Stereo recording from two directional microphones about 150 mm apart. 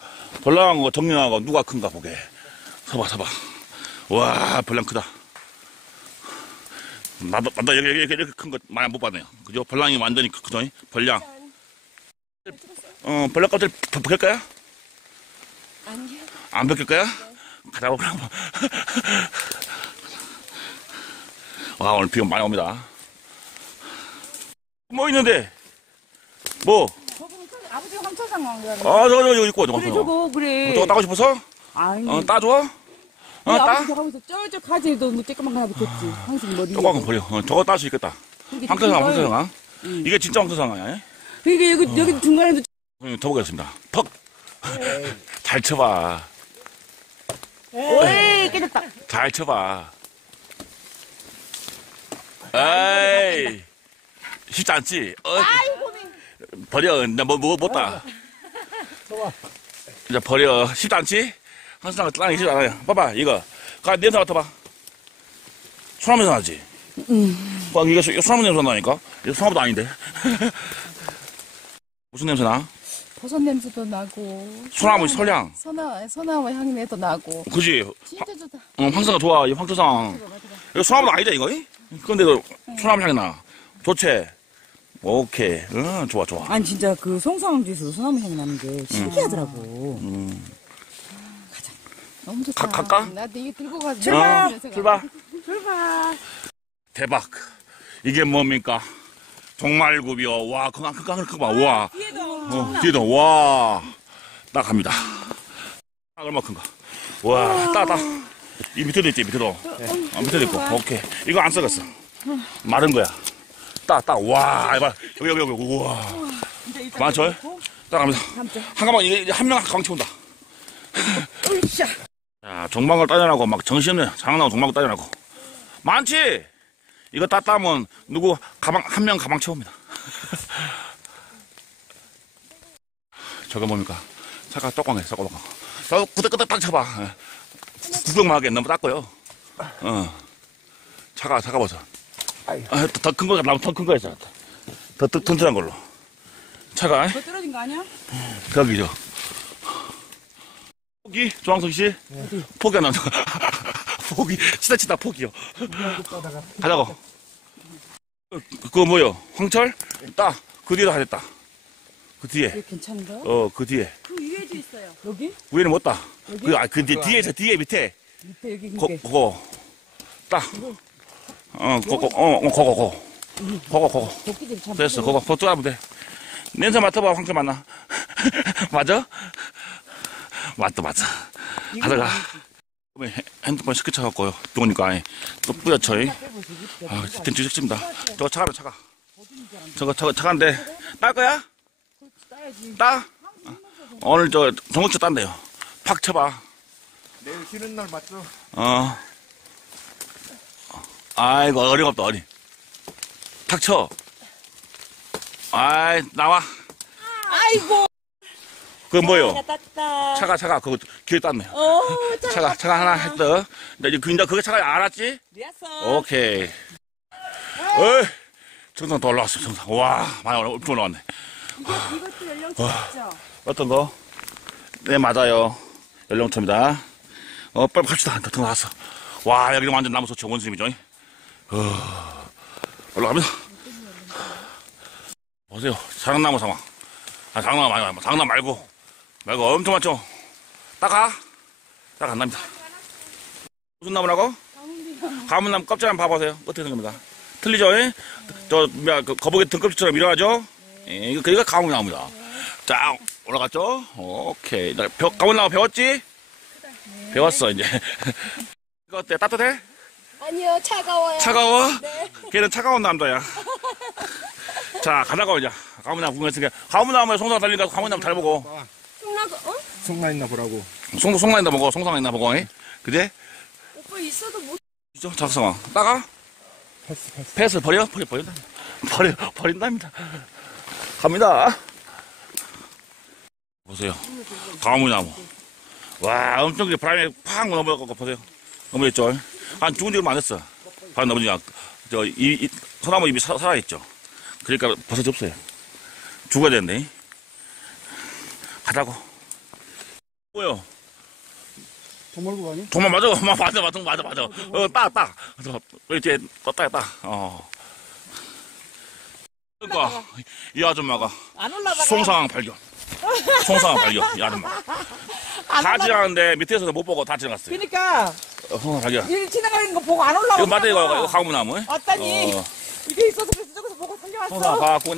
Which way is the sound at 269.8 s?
80° right.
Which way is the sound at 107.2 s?
Centre (ahead or behind).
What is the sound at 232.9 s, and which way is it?
Speech, 5° left (ahead or behind).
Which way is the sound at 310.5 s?
10° left (ahead or behind).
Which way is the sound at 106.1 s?
10° left (ahead or behind).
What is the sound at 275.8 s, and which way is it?
Speech, 5° right (ahead or behind).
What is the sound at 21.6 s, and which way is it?
Speech, 5° left (ahead or behind).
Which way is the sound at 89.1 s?
15° right (ahead or behind).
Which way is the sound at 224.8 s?
15° right (ahead or behind).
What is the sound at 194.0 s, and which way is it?
Speech, centre (ahead or behind).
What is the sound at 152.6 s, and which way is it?
Speech, 5° left (ahead or behind).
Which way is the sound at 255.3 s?
Centre (ahead or behind).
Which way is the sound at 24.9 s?
15° right (ahead or behind).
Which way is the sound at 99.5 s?
5° left (ahead or behind).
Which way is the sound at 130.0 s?
10° left (ahead or behind).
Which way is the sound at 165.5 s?
15° left (ahead or behind).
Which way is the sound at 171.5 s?
10° right (ahead or behind).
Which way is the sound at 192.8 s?
5° left (ahead or behind).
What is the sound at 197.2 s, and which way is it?
Speech, 20° left (ahead or behind).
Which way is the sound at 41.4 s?
45° left (ahead or behind).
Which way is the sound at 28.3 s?
5° right (ahead or behind).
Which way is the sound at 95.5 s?
55° left (ahead or behind).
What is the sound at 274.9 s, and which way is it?
Speech, 5° left (ahead or behind).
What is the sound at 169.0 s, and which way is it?
Speech, 15° left (ahead or behind).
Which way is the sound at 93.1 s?
35° right (ahead or behind).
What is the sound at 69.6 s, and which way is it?
Speech, centre (ahead or behind).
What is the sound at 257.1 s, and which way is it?
Speech, 5° left (ahead or behind).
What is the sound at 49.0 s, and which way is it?
Speech, centre (ahead or behind).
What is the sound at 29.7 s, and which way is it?
Speech, 50° left (ahead or behind).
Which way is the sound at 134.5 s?
15° left (ahead or behind).